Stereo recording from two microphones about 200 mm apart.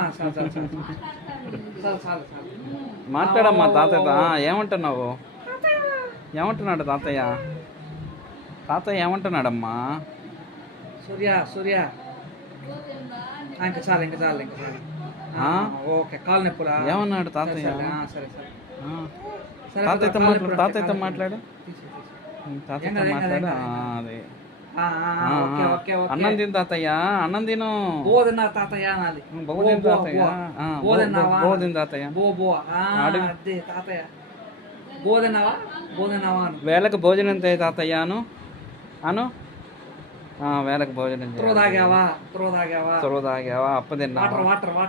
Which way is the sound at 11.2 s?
50° right (ahead or behind).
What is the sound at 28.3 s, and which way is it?
Speech, 55° right (ahead or behind).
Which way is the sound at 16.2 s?
55° right (ahead or behind).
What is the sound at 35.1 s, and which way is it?
Speech, 50° right (ahead or behind).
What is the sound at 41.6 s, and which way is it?
Speech, 50° right (ahead or behind).